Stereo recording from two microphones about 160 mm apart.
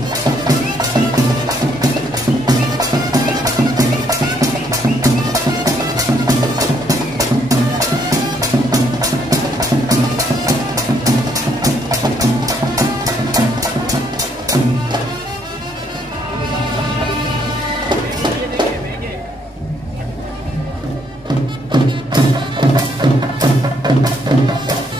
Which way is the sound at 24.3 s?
25° right (ahead or behind).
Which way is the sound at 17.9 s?
30° right (ahead or behind).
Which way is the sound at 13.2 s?
20° right (ahead or behind).